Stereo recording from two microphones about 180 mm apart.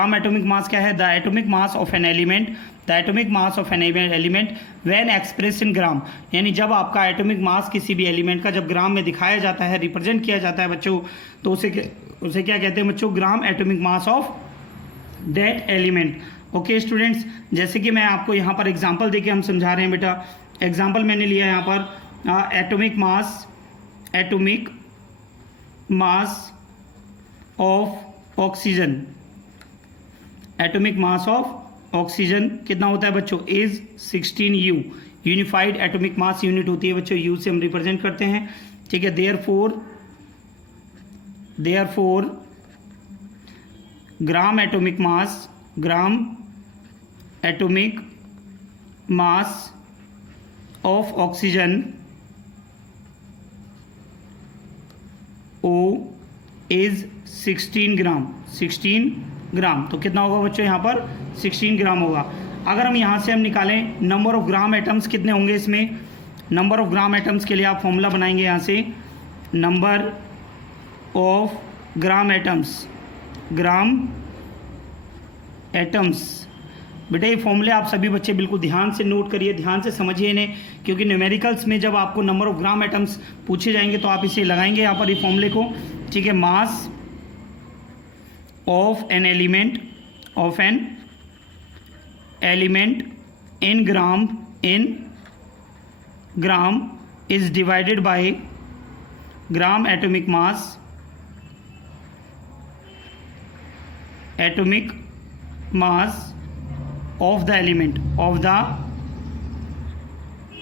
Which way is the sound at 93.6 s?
70° left (ahead or behind).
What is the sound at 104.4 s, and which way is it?
Speech, 70° left (ahead or behind).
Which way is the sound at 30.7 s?
70° left (ahead or behind).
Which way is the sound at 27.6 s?
70° left (ahead or behind).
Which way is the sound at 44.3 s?
65° left (ahead or behind).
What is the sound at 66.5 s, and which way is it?
A man's voice, 75° left (ahead or behind).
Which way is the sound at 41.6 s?
60° left (ahead or behind).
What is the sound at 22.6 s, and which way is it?
Speech, 65° left (ahead or behind).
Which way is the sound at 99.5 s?
70° left (ahead or behind).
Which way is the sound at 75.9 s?
70° left (ahead or behind).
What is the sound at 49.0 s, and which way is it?
A man's voice, 70° left (ahead or behind).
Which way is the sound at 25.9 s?
75° left (ahead or behind).